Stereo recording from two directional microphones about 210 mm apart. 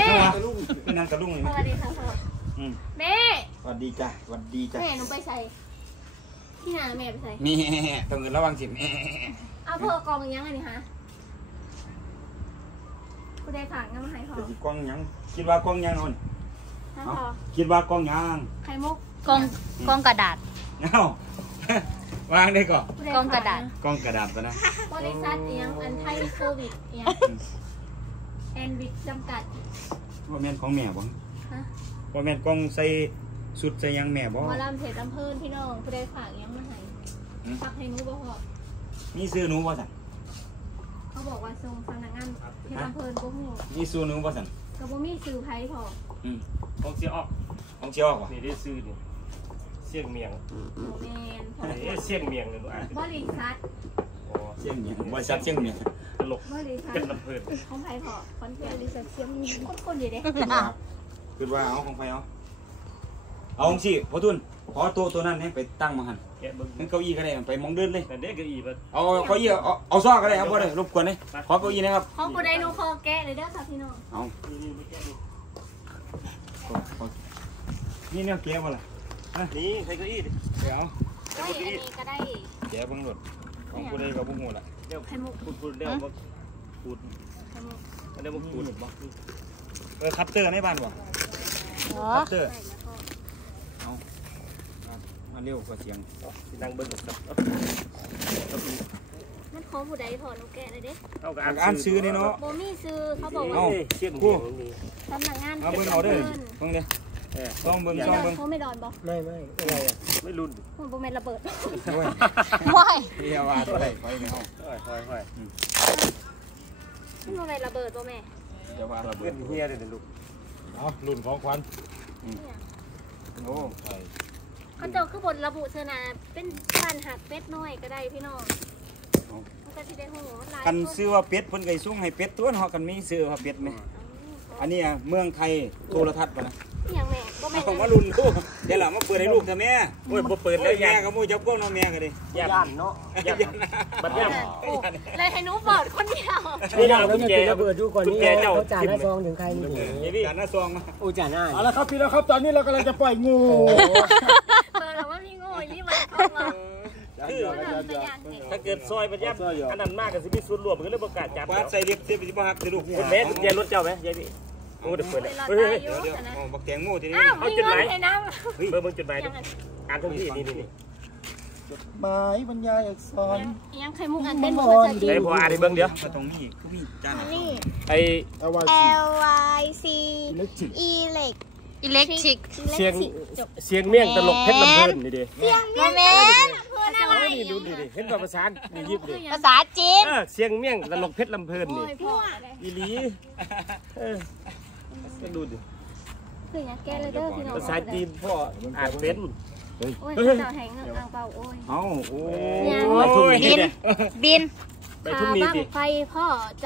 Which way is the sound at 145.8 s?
Centre (ahead or behind).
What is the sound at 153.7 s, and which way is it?
Speech, 25° right (ahead or behind).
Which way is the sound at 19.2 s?
20° right (ahead or behind).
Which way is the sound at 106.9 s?
5° right (ahead or behind).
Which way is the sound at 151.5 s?
25° left (ahead or behind).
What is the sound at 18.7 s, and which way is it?
A woman's voice, 5° right (ahead or behind).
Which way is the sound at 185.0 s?
20° left (ahead or behind).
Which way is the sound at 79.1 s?
20° right (ahead or behind).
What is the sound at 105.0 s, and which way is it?
Speech, centre (ahead or behind).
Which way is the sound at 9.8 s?
Centre (ahead or behind).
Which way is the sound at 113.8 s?
Centre (ahead or behind).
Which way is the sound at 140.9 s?
35° right (ahead or behind).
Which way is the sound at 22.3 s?
45° right (ahead or behind).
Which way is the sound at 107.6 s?
50° right (ahead or behind).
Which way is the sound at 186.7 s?
30° left (ahead or behind).